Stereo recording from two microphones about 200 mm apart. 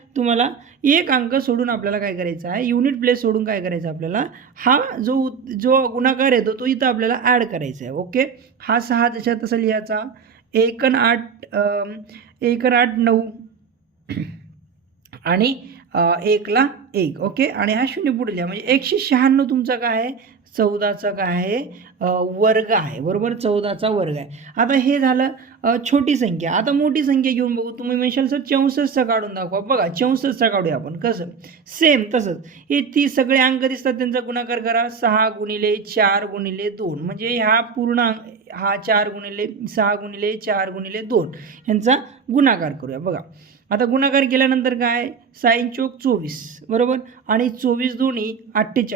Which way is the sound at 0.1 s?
35° right (ahead or behind).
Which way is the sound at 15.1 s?
55° right (ahead or behind).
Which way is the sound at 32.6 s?
45° right (ahead or behind).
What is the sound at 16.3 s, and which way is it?
A woman's voice, 50° right (ahead or behind).